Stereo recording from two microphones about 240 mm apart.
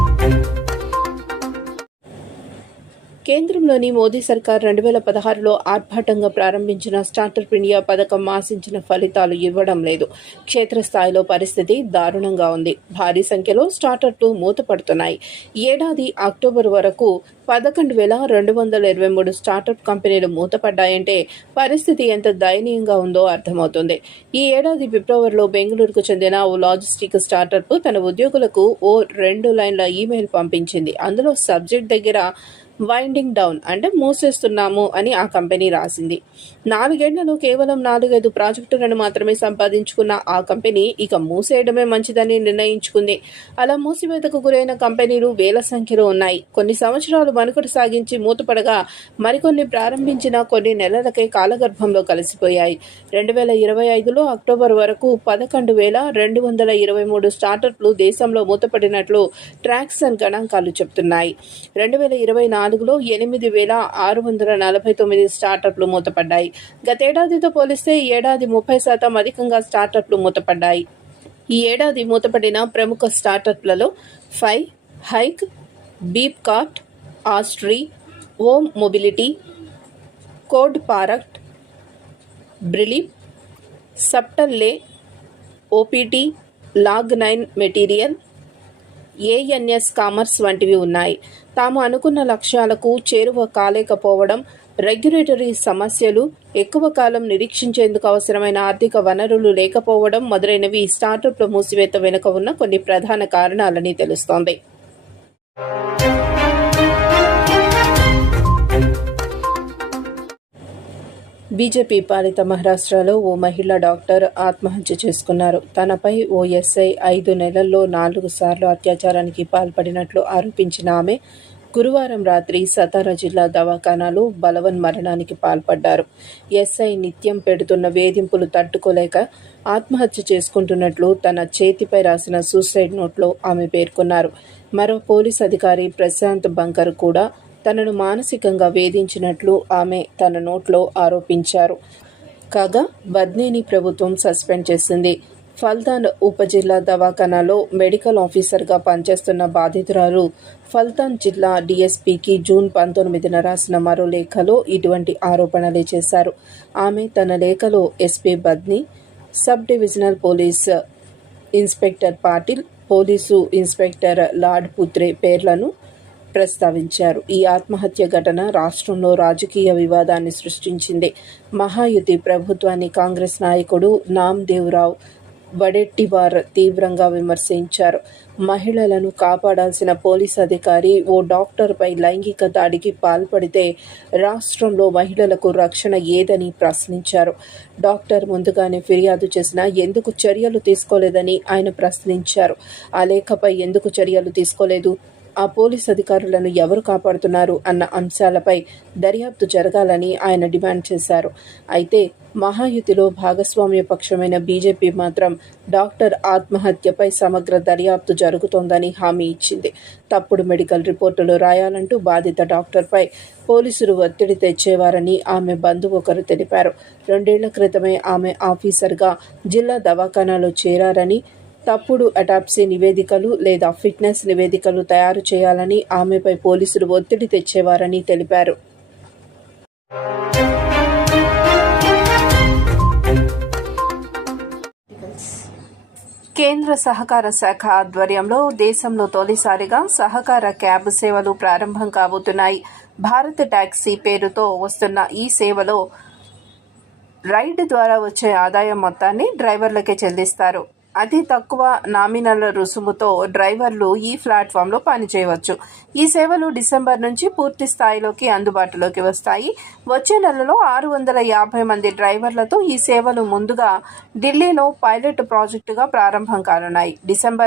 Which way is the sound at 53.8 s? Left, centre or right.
Centre.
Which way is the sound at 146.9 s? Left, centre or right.
Centre.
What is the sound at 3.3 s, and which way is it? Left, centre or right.
Speech, centre.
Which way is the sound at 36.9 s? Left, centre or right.
Centre.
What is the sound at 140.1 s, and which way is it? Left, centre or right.
Speech, centre.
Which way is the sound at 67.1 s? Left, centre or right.
Centre.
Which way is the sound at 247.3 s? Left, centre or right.
Centre.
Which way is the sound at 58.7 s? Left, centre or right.
Left.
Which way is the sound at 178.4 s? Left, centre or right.
Centre.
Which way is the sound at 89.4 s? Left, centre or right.
Centre.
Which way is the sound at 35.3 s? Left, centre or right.
Centre.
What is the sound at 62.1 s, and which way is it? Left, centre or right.
Speech, centre.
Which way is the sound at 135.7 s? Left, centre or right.
Centre.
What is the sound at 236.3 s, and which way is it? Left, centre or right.
A woman's voice, centre.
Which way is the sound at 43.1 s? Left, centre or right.
Centre.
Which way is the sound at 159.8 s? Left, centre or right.
Centre.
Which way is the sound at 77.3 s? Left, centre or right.
Centre.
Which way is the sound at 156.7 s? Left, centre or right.
Centre.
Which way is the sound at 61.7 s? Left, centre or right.
Centre.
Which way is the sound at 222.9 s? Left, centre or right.
Centre.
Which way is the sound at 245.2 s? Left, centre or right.
Centre.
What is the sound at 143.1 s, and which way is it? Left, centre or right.
Speech, centre.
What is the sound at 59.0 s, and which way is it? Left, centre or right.
Speech, centre.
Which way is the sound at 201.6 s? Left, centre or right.
Centre.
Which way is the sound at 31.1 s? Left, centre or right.
Centre.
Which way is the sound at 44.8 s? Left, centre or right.
Centre.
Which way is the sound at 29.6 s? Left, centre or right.
Centre.